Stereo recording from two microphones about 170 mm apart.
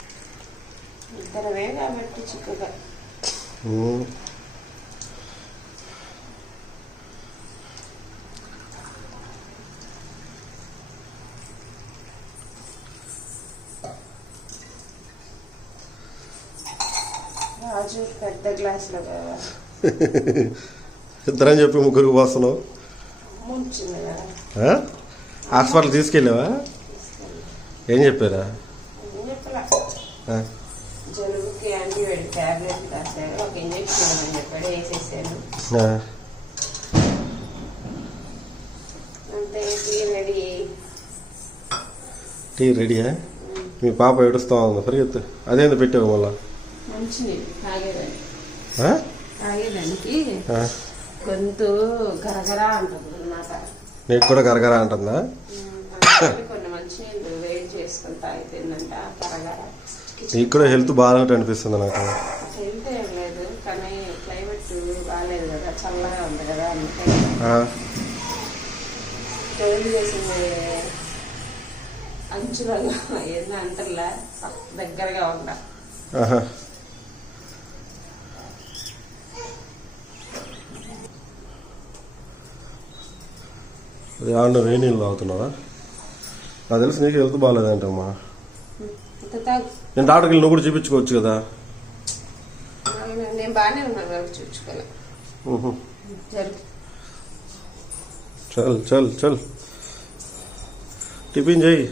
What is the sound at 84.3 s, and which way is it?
A man's voice, centre (ahead or behind).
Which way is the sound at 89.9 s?
10° right (ahead or behind).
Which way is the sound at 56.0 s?
Centre (ahead or behind).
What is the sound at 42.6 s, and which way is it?
A man's voice, centre (ahead or behind).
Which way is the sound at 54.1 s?
Centre (ahead or behind).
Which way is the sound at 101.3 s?
5° right (ahead or behind).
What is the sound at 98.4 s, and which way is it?
A man's voice, 5° right (ahead or behind).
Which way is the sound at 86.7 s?
15° right (ahead or behind).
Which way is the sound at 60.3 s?
Centre (ahead or behind).